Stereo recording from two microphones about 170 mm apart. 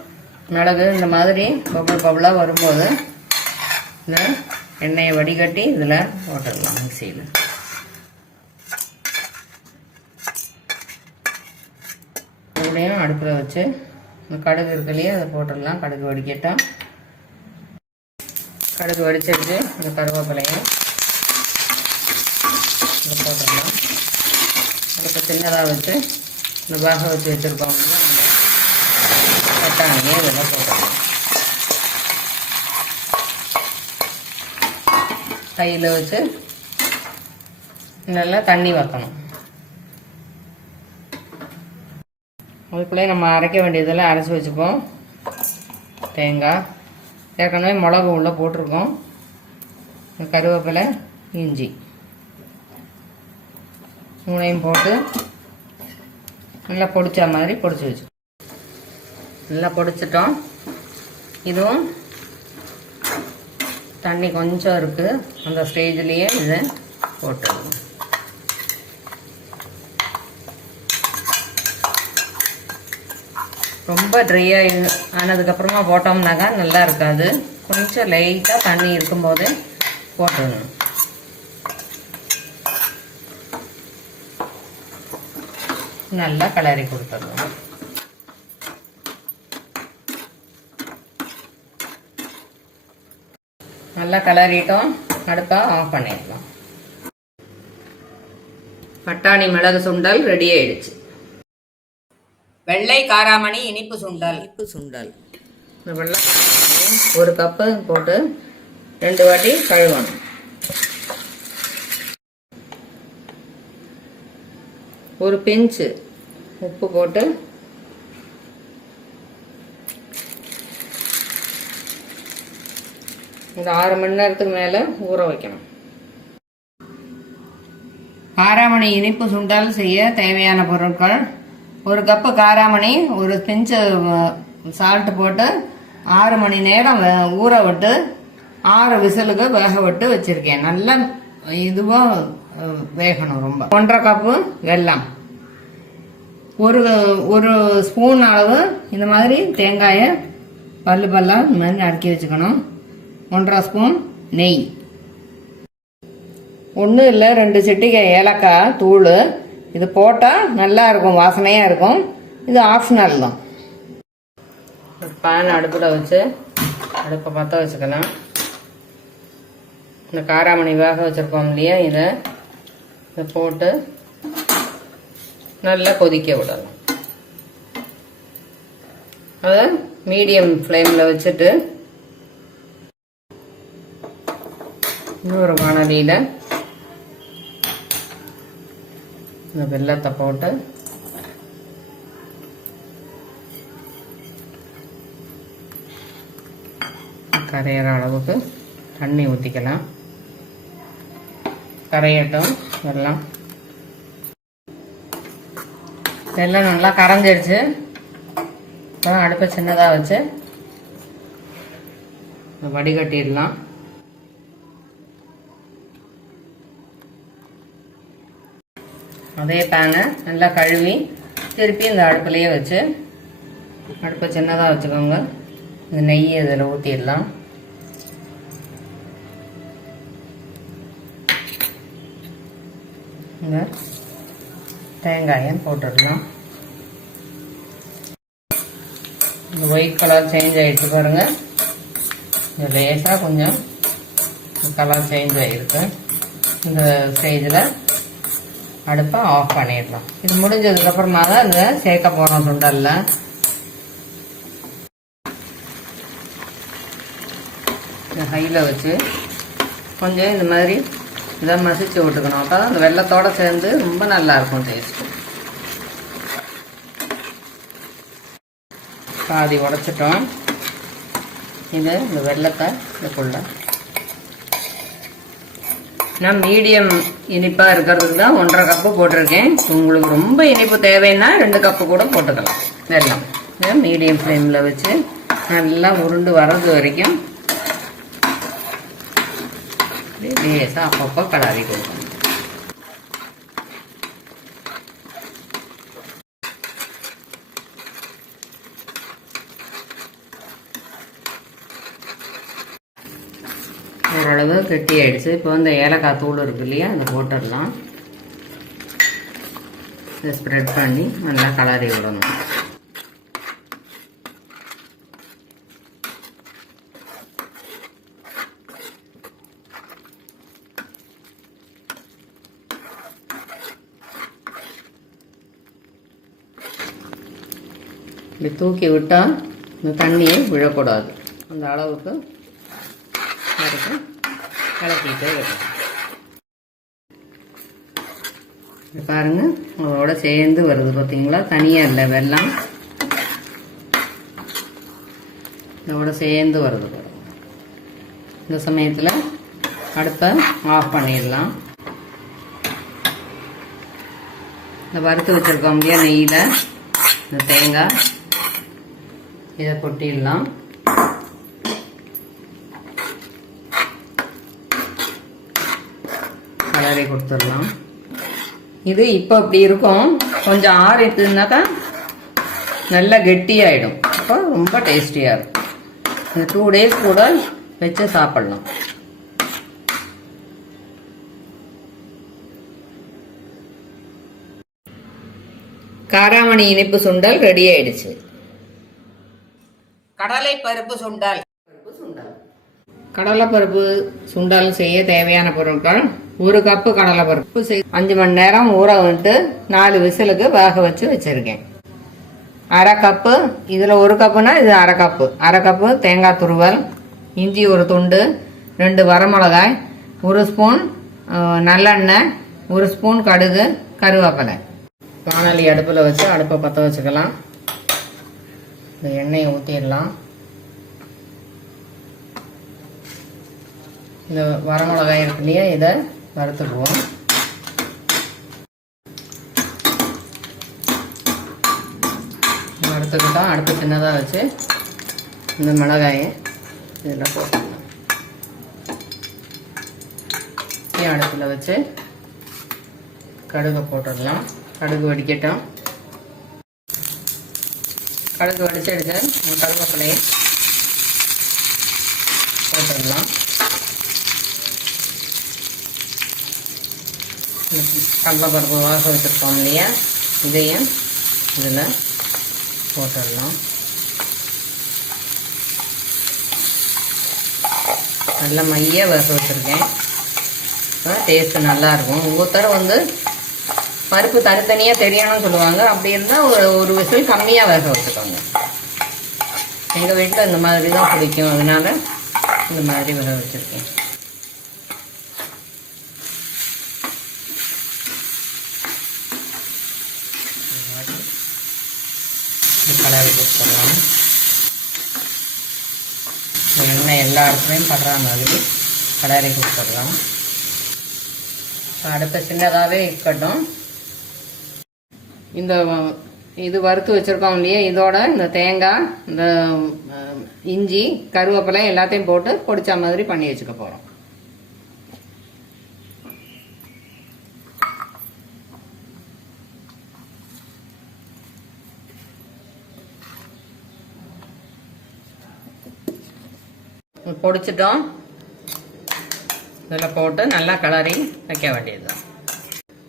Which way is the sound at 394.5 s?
45° right (ahead or behind).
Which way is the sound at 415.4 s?
90° right.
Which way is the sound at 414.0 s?
45° right (ahead or behind).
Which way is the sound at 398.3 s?
50° right (ahead or behind).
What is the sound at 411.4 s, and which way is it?
Speech, 45° right (ahead or behind).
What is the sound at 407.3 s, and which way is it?
Speech, 45° right (ahead or behind).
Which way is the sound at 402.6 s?
40° right (ahead or behind).